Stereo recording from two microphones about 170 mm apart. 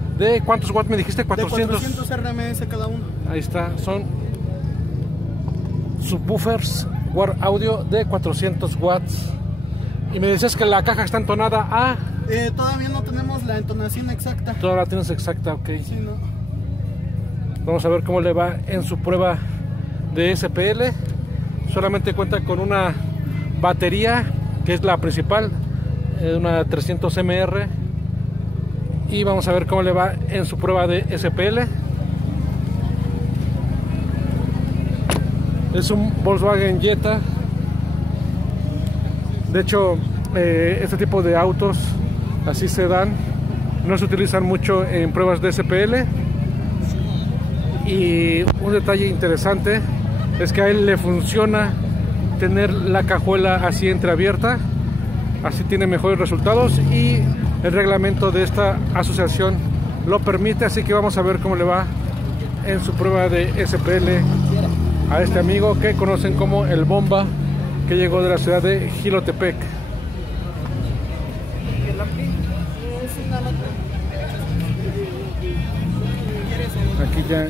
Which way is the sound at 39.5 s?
20° right (ahead or behind).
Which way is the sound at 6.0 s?
15° right (ahead or behind).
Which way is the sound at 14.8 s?
20° right (ahead or behind).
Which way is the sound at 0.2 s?
20° right (ahead or behind).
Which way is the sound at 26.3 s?
Centre (ahead or behind).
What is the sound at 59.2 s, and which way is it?
Speech, 20° right (ahead or behind).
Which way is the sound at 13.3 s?
75° left (ahead or behind).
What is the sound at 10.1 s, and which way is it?
Speech, 30° right (ahead or behind).